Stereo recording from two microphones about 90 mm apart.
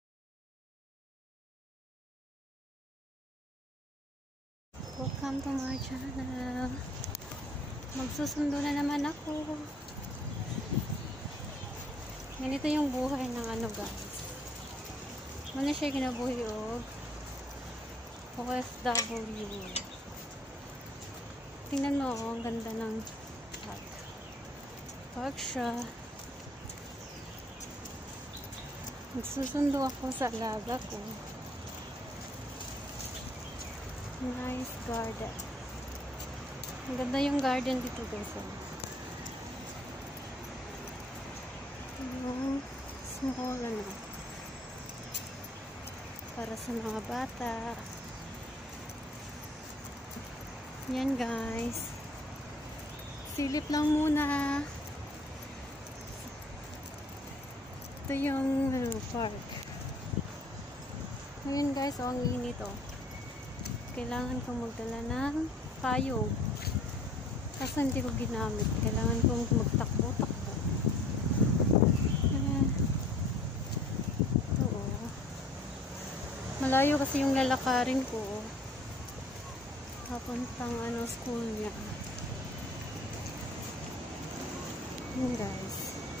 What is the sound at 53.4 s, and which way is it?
Speech, 45° left (ahead or behind).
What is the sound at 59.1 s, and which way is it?
Speech, 35° left (ahead or behind).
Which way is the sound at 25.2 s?
Centre (ahead or behind).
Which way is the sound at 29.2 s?
35° right (ahead or behind).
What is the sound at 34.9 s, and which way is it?
Speech, 25° left (ahead or behind).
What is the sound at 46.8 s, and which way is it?
Speech, centre (ahead or behind).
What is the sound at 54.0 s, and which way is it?
Child singing, 25° left (ahead or behind).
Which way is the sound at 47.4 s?
10° left (ahead or behind).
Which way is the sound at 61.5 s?
45° left (ahead or behind).